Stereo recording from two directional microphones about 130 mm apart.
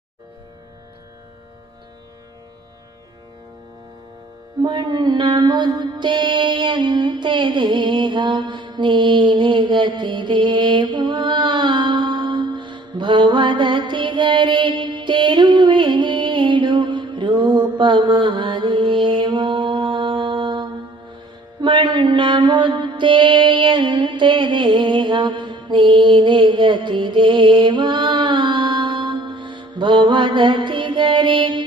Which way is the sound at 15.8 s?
40° right (ahead or behind).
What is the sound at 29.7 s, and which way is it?
Mantra, 40° right (ahead or behind).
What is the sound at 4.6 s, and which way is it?
Mantra, 35° right (ahead or behind).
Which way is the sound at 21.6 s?
35° right (ahead or behind).